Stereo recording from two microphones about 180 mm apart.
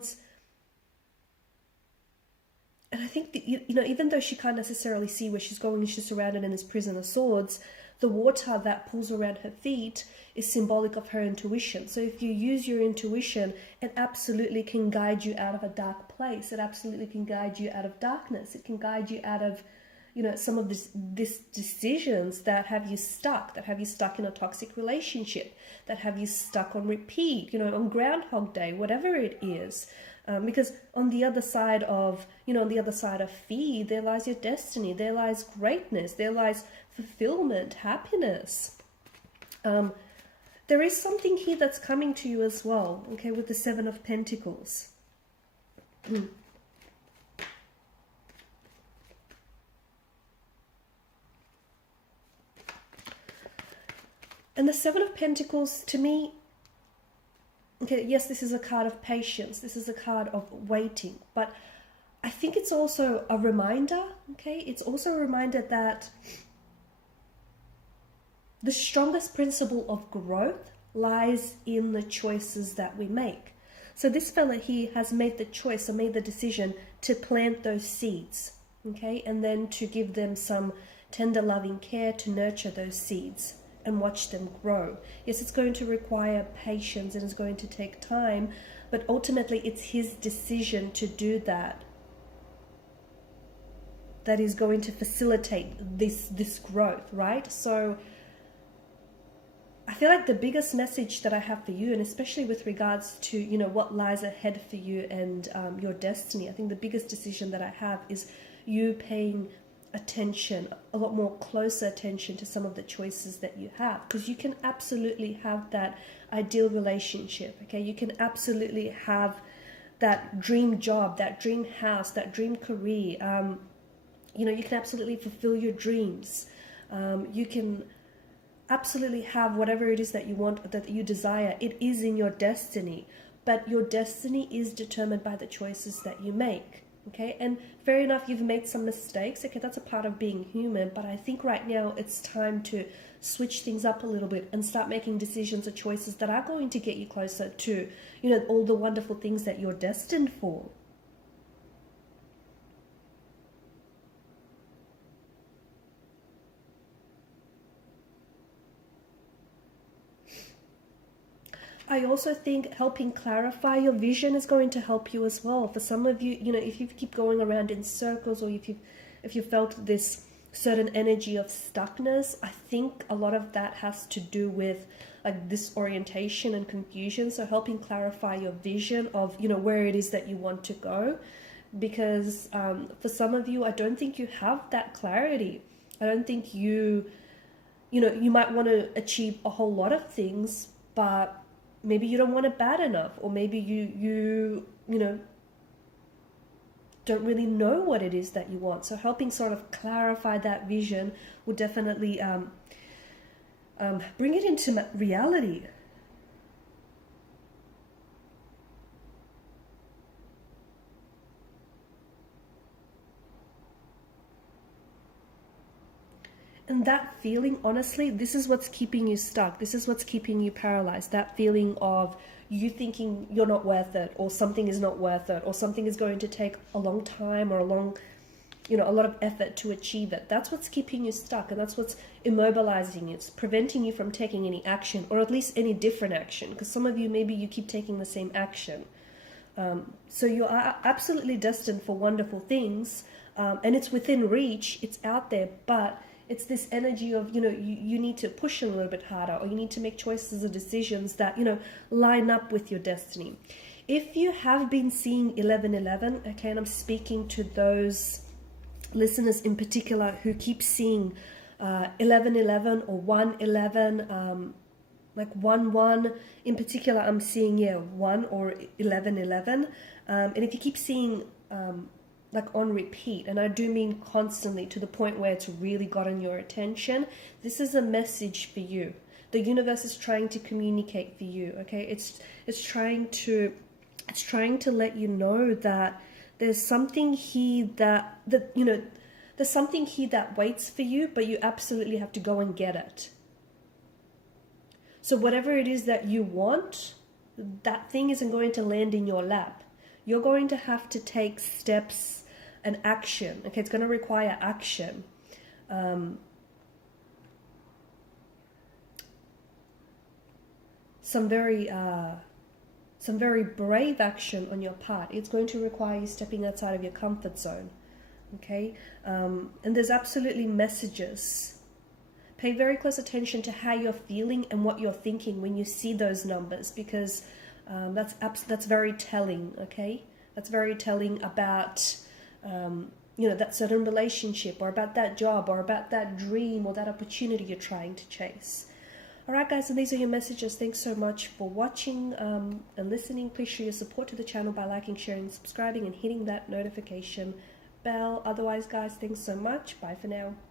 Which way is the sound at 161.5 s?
45° right (ahead or behind).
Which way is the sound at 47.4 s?
55° right (ahead or behind).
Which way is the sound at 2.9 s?
45° right (ahead or behind).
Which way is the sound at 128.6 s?
45° right (ahead or behind).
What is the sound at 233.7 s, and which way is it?
A woman's voice, 45° right (ahead or behind).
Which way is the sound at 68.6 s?
45° right (ahead or behind).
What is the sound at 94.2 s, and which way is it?
A woman's voice, 50° right (ahead or behind).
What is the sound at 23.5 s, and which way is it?
Speech, 45° right (ahead or behind).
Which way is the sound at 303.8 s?
45° right (ahead or behind).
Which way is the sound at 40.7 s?
50° right (ahead or behind).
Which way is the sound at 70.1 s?
45° right (ahead or behind).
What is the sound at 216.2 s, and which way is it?
A woman's voice, 50° right (ahead or behind).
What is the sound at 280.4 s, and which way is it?
Speech, 45° right (ahead or behind).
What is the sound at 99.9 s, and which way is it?
A woman's voice, 45° right (ahead or behind).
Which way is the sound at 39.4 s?
50° right (ahead or behind).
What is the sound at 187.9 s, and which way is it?
A woman's voice, 45° right (ahead or behind).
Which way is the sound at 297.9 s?
45° right (ahead or behind).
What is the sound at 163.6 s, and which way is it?
Speech, 50° right (ahead or behind).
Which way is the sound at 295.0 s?
45° right (ahead or behind).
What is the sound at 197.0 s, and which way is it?
A woman's voice, 45° right (ahead or behind).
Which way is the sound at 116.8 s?
45° right (ahead or behind).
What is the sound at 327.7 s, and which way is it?
A woman's voice, 45° right (ahead or behind).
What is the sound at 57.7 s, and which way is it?
Speech, 45° right (ahead or behind).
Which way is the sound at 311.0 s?
45° right (ahead or behind).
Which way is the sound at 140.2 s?
45° right (ahead or behind).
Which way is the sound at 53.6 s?
50° right (ahead or behind).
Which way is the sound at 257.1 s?
45° right (ahead or behind).